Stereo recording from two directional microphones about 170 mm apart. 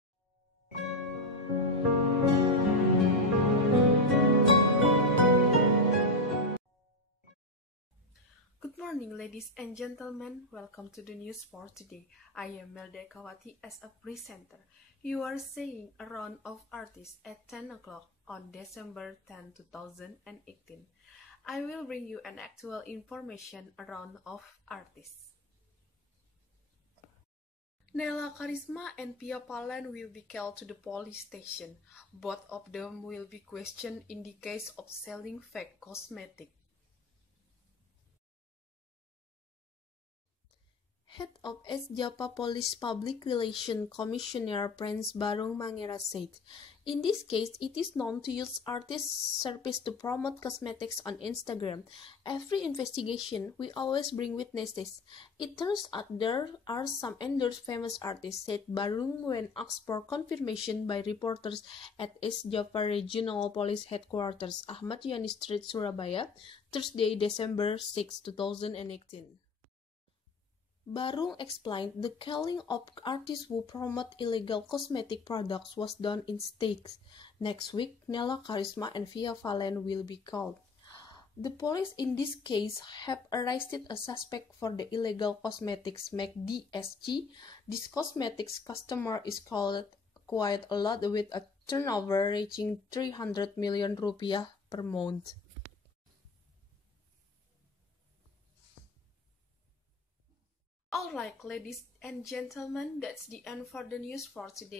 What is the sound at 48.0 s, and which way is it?
Speech, 25° left (ahead or behind).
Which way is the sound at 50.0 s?
20° left (ahead or behind).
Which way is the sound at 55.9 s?
30° left (ahead or behind).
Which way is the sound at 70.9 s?
30° left (ahead or behind).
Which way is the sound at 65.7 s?
30° left (ahead or behind).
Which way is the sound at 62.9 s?
35° left (ahead or behind).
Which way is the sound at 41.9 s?
25° left (ahead or behind).